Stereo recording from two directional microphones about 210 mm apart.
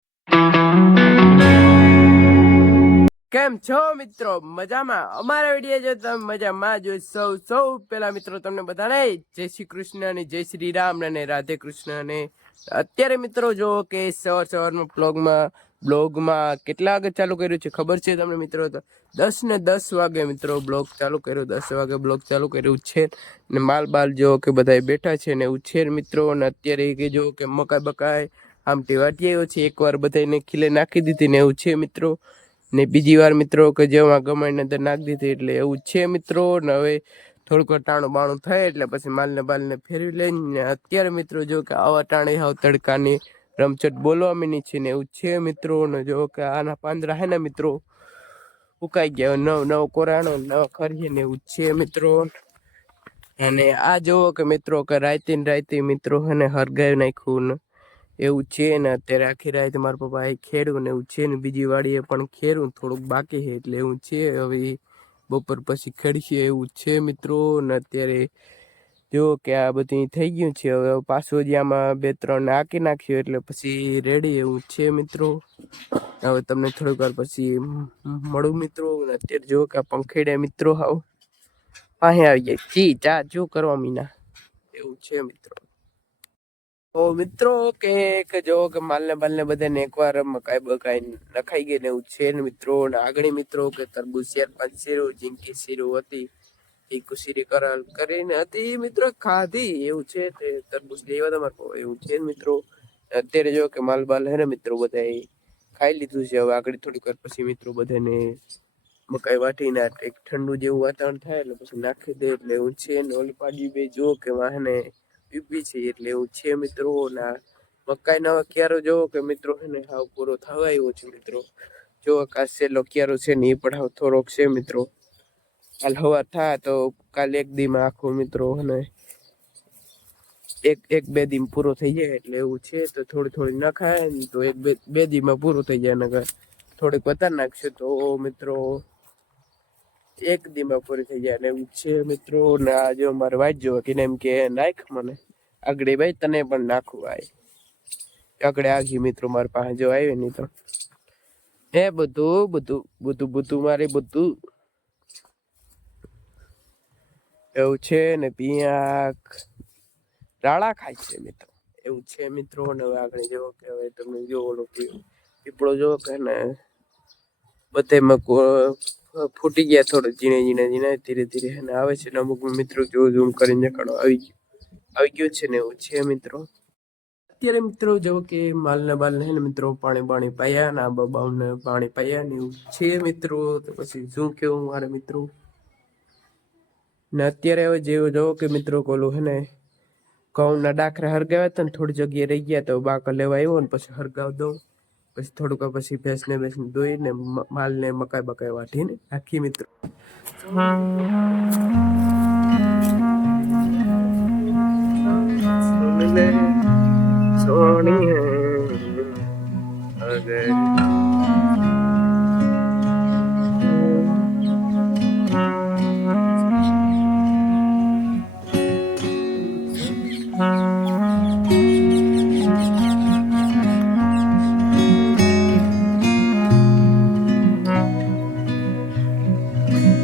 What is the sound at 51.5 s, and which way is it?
Speech, 15° left (ahead or behind).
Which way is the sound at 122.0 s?
Centre (ahead or behind).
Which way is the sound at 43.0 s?
15° right (ahead or behind).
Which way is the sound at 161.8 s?
25° left (ahead or behind).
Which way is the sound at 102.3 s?
15° right (ahead or behind).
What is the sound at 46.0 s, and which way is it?
Speech, 10° right (ahead or behind).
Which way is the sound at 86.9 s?
15° left (ahead or behind).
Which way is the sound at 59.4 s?
20° left (ahead or behind).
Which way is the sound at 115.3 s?
15° left (ahead or behind).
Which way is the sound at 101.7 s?
25° left (ahead or behind).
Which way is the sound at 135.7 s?
25° left (ahead or behind).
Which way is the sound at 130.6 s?
Centre (ahead or behind).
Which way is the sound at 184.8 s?
20° left (ahead or behind).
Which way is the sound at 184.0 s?
10° left (ahead or behind).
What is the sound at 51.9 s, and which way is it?
Speech, 35° left (ahead or behind).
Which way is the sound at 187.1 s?
10° right (ahead or behind).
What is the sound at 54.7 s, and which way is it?
Speech, centre (ahead or behind).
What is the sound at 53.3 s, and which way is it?
Speech, 40° left (ahead or behind).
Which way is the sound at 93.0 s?
35° left (ahead or behind).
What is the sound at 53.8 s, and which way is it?
Speech, 20° left (ahead or behind).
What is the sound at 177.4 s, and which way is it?
Speech, 15° left (ahead or behind).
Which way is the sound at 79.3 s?
10° right (ahead or behind).